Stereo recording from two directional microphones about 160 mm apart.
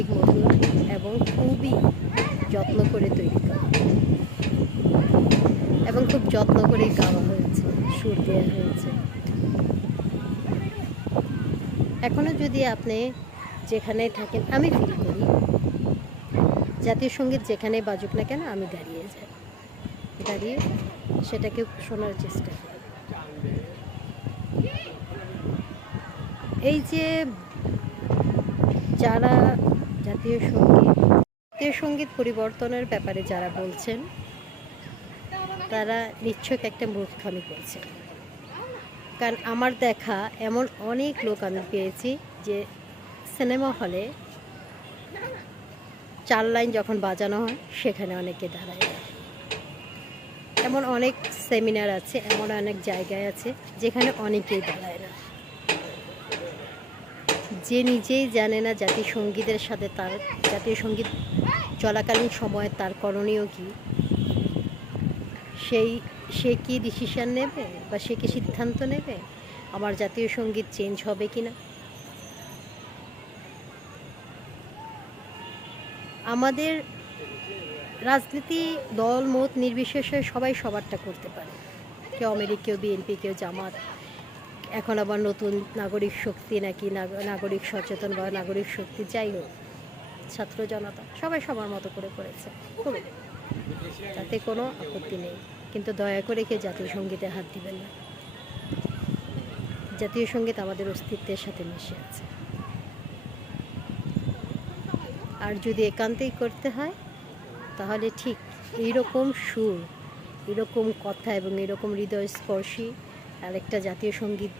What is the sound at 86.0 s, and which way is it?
Speech, centre (ahead or behind).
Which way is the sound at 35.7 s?
Centre (ahead or behind).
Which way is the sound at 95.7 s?
Centre (ahead or behind).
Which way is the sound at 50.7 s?
5° right (ahead or behind).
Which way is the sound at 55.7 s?
55° left (ahead or behind).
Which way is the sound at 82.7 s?
Centre (ahead or behind).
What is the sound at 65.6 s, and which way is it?
Speech, centre (ahead or behind).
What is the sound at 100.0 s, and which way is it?
Speech, centre (ahead or behind).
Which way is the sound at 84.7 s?
5° right (ahead or behind).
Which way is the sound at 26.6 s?
Centre (ahead or behind).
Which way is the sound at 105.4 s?
Centre (ahead or behind).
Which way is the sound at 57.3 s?
55° left (ahead or behind).